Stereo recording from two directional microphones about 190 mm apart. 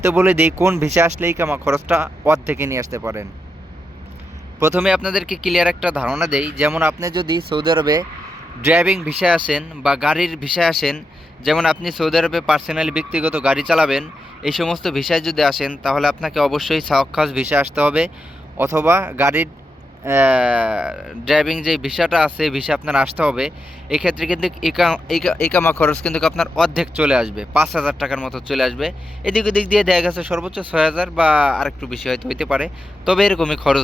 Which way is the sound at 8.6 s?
5° right (ahead or behind).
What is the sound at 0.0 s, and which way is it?
Speech, 10° right (ahead or behind).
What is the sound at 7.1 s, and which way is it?
Speech, 20° right (ahead or behind).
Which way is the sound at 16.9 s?
5° right (ahead or behind).